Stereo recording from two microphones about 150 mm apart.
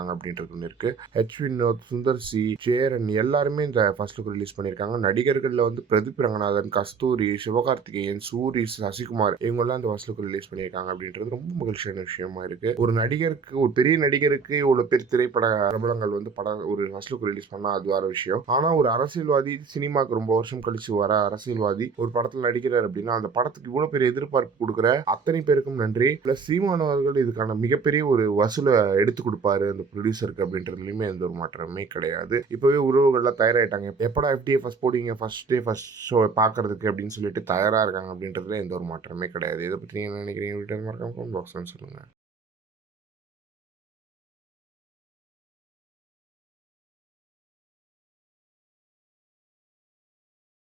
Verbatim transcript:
அப்படின்றது ஒன்று இருக்கு. ஹெச் வினோத், சுந்தர் சி, சேரன் எல்லாருமே இந்த ஃபர்ஸ்ட் லுக் ரிலீஸ் பண்ணியிருக்காங்க. நடிகர்கள்ல வந்து பிரதீப் ரங்கநாதன், கஸ்தூரி, சிவகார்த்திகேயன், சூரி, சசிகுமார் இவங்கெல்லாம் இந்த ஃபர்ஸ்ட் லுக் ரிலீஸ் பண்ணியிருக்காங்க அப்படின்றது ரொம்ப மகிழ்ச்சியான விஷயமா இருக்கு. ஒரு நடிகருக்கு, ஒரு பெரிய நடிகருக்கு இவ்வளவு பெரிய திரைப்பட பிரபலங்கள் வந்து படம் ஒரு ஃபர்ஸ்ட் லுக் ரிலீஸ் பண்ணா அது வேற விஷயம். ஆனா ஒரு அரசியல்வாதி, சினிமாக்கு ரொம்ப வருஷம் கழிச்சு வர அரசியல்வாதி ஒரு படத்துல நடிக்கிறார் அப்படின்னா அந்த படத்துக்கு இவ்வளவு பெரிய எதிர்பார்ப்பு கொடுக்குற அத்தனை பேருக்கும் நன்றி. பிளஸ் சீமானவர்கள் இதுக்கான மிகப்பெரிய ஒரு வசூலை எடுத்து கொடுப்பாரு அந்த ப்ரொடியூசருக்கு அப்படின்றதுலயுமே எந்த ஒரு மாற்றமே கிடையாது. இப்பவே உறவுகள்லாம் தயாராயிட்டாங்க. எப்படா எஃப்டிஏ ஃபர்ஸ்ட் போடுவீங்க, ஃபர்ஸ்ட் டே ஃபர்ஸ்ட் ஷோ பாக்குறதுக்கு அப்படின்னு சொல்லிட்டு தயாரா இருக்காங்க அப்படின்றதுல எந்த ஒரு மாற்றமே கிடையாது. இதை பத்தி நீங்க நினைக்கிறீங்க மறக்காம சொல்லுங்க.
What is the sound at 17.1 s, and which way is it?
Speech, 35° right (ahead or behind).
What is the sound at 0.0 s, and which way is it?
Speech, 30° right (ahead or behind).